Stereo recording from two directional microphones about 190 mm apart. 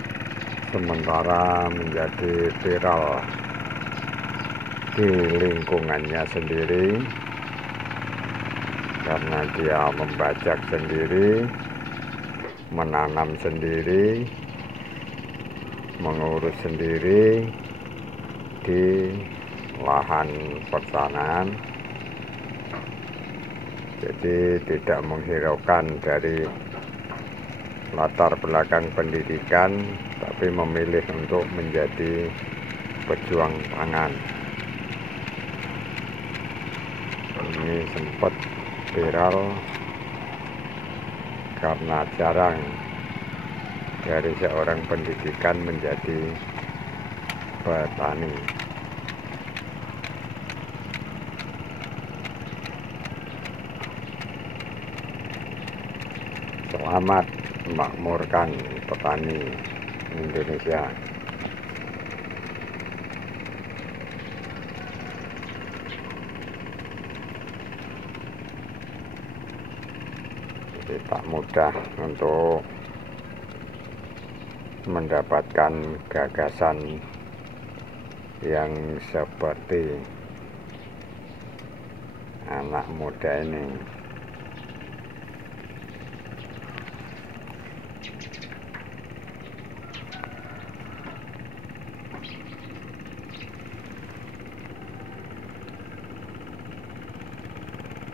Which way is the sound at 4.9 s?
10° left (ahead or behind).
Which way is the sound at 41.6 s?
10° right (ahead or behind).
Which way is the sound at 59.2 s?
50° left (ahead or behind).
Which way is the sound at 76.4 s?
25° right (ahead or behind).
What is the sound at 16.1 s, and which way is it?
Speech, 5° right (ahead or behind).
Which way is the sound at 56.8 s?
10° right (ahead or behind).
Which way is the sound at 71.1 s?
20° right (ahead or behind).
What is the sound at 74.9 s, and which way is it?
Speech, 15° right (ahead or behind).